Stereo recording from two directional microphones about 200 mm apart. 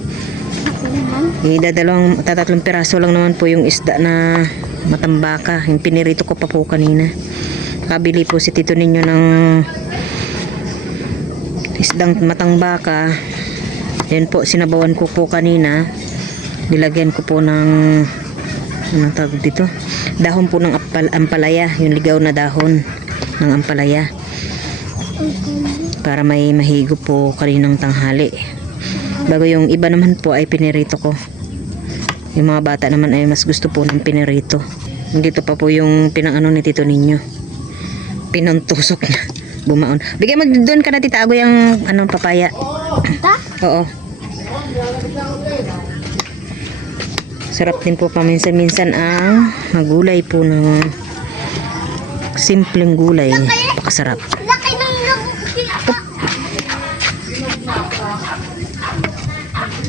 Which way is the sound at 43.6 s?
55° right (ahead or behind).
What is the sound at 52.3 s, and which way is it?
Speech, 60° right (ahead or behind).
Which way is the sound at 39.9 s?
55° right (ahead or behind).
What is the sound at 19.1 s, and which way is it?
Speech, 55° right (ahead or behind).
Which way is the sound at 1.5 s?
60° right (ahead or behind).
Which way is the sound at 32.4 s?
60° right (ahead or behind).